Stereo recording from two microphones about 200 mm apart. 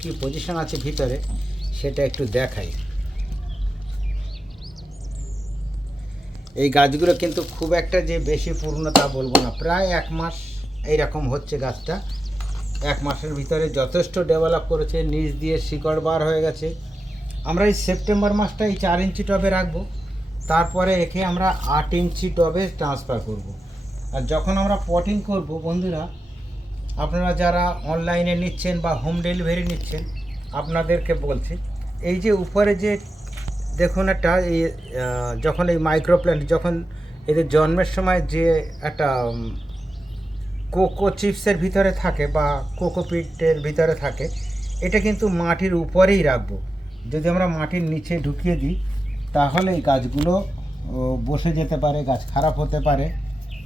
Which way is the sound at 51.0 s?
20° left (ahead or behind).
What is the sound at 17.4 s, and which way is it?
Speech, 10° right (ahead or behind).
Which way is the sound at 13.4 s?
15° right (ahead or behind).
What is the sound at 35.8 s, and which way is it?
Speech, centre (ahead or behind).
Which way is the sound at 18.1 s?
20° right (ahead or behind).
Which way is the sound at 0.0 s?
Centre (ahead or behind).